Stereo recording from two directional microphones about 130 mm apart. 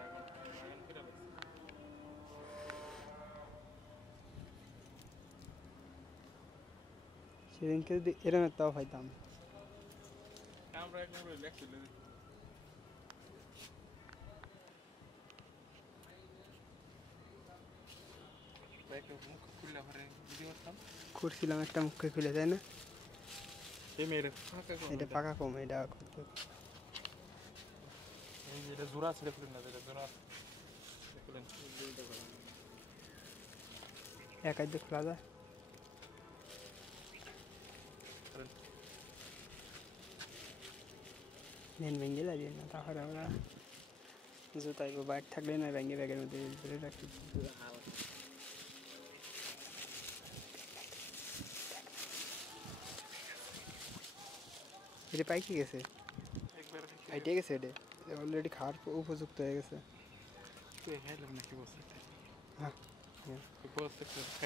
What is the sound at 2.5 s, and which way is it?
Music, 5° left (ahead or behind).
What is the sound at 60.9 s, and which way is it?
Speech, 20° right (ahead or behind).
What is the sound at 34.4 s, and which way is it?
Speech, 15° left (ahead or behind).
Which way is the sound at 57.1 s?
5° right (ahead or behind).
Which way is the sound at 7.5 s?
5° right (ahead or behind).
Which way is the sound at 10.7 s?
15° right (ahead or behind).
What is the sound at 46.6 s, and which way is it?
Speech, 5° left (ahead or behind).